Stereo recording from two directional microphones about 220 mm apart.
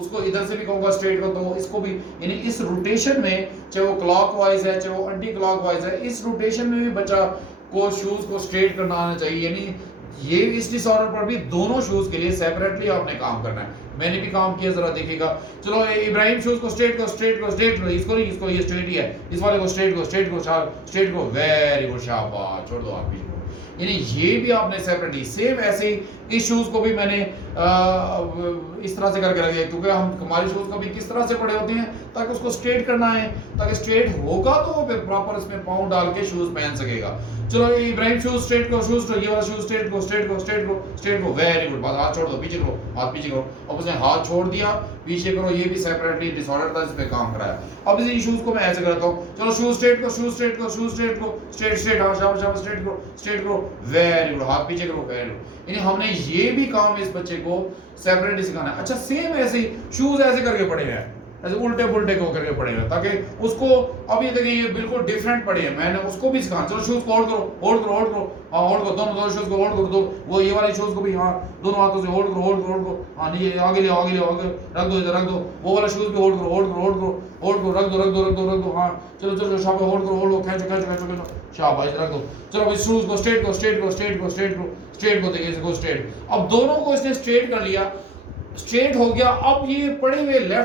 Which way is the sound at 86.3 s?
20° left (ahead or behind).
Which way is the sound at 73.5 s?
15° left (ahead or behind).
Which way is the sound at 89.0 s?
25° left (ahead or behind).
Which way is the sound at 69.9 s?
15° left (ahead or behind).